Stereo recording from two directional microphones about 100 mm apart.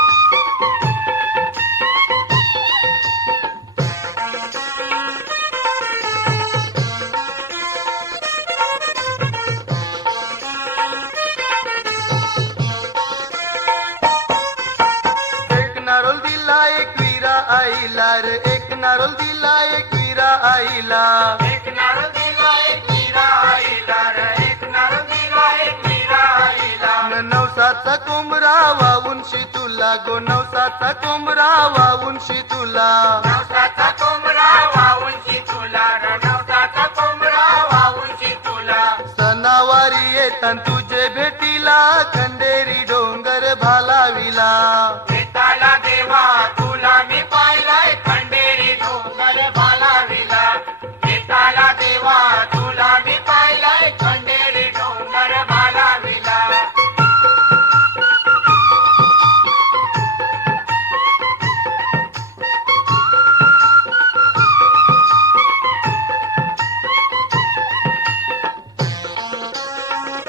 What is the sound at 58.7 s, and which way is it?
Music, 40° right (ahead or behind).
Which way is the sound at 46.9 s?
25° right (ahead or behind).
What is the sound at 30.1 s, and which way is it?
Music, 25° right (ahead or behind).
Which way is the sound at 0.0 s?
35° right (ahead or behind).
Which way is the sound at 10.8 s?
15° right (ahead or behind).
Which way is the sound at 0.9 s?
20° right (ahead or behind).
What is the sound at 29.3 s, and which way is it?
Music, 40° right (ahead or behind).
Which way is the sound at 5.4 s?
25° right (ahead or behind).